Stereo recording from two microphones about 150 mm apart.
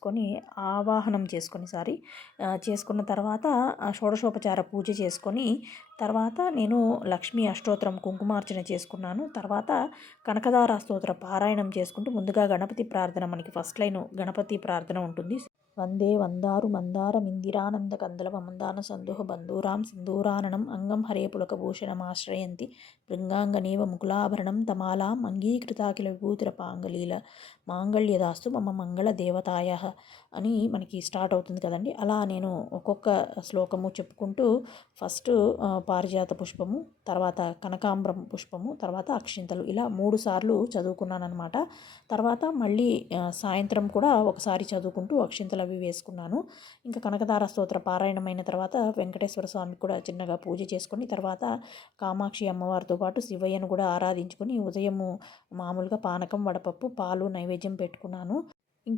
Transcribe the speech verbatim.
కొని ఆవాహనం చేసుకొని సారీ చేసుకున్న తర్వాత షోడశోపచార పూజ చేసుకొని తర్వాత నేను లక్ష్మీ అష్టోత్తరం కుంకుమార్చన చేసుకున్నాను. తర్వాత కనకదార స్తోత్ర పారాయణం చేసుకుంటూ ముందుగా గణపతి ప్రార్థన, మనకి ఫస్ట్ లైన్ గణపతి ప్రార్థన ఉంటుంది. వందే వందారు మందారం ఇందిరానంద కందలవ మందాన సందుహ బంధూరాం సింధూరాననం అంగం హరే పులకభూషణమాశ్రయంతి భృంగాంగనేవ ముకులాభరణం తమాలాం అంగీకృతాకిల విభూతిరపాంగలీల మాంగళ్యదాస్తు మమ మంగళ దేవతాయ అని మనకి స్టార్ట్ అవుతుంది కదండి. అలా నేను ఒక్కొక్క శ్లోకము చెప్పుకుంటూ ఫస్ట్ పారిజాత పుష్పము, తర్వాత కనకాంబరం పుష్పము, తర్వాత అక్షింతలు ఇలా మూడు సార్లు చదువుకున్నాను అనమాట. తర్వాత మళ్ళీ సాయంత్రం కూడా ఒకసారి చదువుకుంటూ అక్షింతలు అవి వేసుకున్నాను. ఇంకా కనకదార స్తోత్ర పారాయణమైన తర్వాత వెంకటేశ్వర స్వామికి కూడా చిన్నగా పూజ చేసుకొని తర్వాత కామాక్షి అమ్మవారితో పాటు శివయ్యను కూడా ఆరాధించుకొని ఉదయము మామూలుగా పానకం, వడపప్పు, పాలు నైవేద్యం పెట్టుకున్నాను.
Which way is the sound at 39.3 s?
30° left (ahead or behind).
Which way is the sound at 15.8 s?
35° left (ahead or behind).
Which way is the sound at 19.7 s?
30° left (ahead or behind).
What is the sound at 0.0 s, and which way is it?
Speech, 20° left (ahead or behind).